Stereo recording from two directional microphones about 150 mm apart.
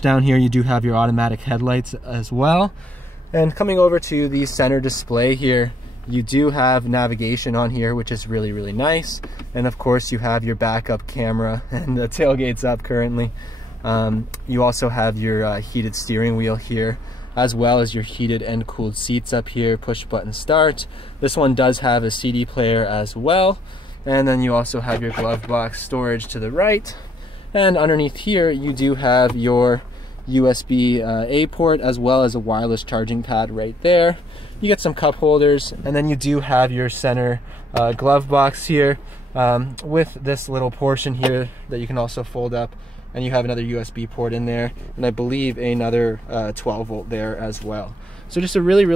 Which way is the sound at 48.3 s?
Centre (ahead or behind).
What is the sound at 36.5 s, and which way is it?
Speech, 10° right (ahead or behind).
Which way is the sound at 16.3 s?
20° left (ahead or behind).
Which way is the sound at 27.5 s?
35° left (ahead or behind).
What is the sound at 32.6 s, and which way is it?
Speech, 30° left (ahead or behind).